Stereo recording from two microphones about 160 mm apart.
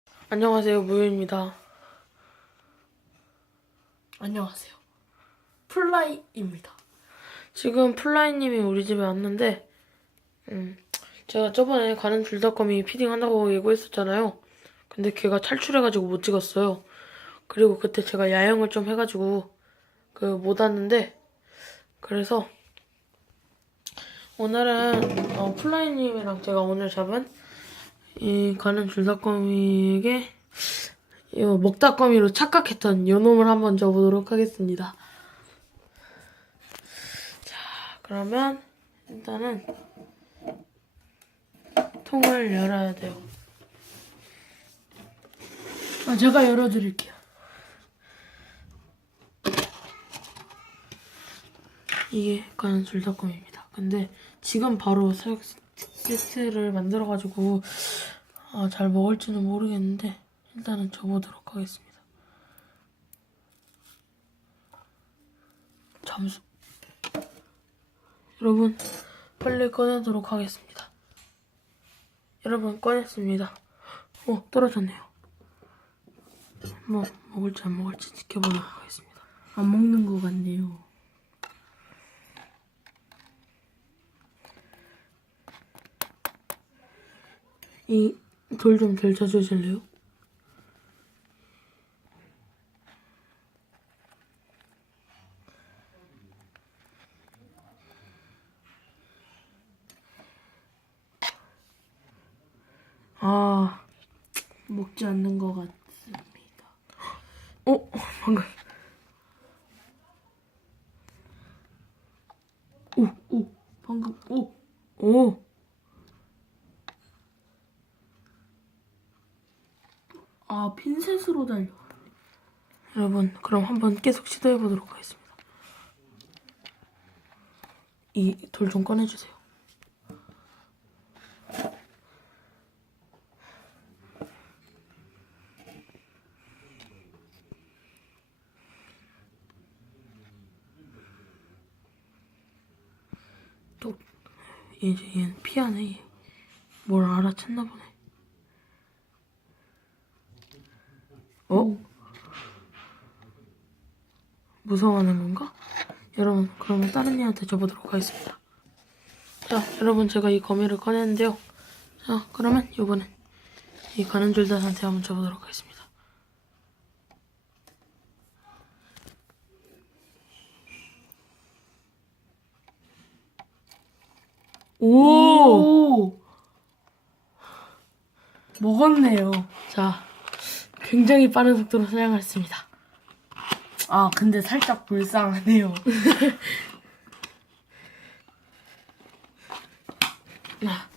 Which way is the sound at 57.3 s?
20° left (ahead or behind).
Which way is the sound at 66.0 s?
40° left (ahead or behind).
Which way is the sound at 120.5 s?
10° left (ahead or behind).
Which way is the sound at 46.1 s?
25° right (ahead or behind).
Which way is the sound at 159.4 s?
Centre (ahead or behind).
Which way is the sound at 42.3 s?
10° right (ahead or behind).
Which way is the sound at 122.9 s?
15° left (ahead or behind).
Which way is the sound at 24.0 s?
30° right (ahead or behind).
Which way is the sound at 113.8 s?
5° left (ahead or behind).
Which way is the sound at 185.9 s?
Centre (ahead or behind).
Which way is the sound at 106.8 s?
10° left (ahead or behind).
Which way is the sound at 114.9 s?
10° left (ahead or behind).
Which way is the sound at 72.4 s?
10° left (ahead or behind).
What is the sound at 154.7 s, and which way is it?
A woman's voice, 15° left (ahead or behind).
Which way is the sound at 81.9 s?
10° left (ahead or behind).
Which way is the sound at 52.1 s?
5° right (ahead or behind).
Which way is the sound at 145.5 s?
10° left (ahead or behind).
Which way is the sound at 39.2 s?
15° right (ahead or behind).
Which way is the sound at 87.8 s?
20° left (ahead or behind).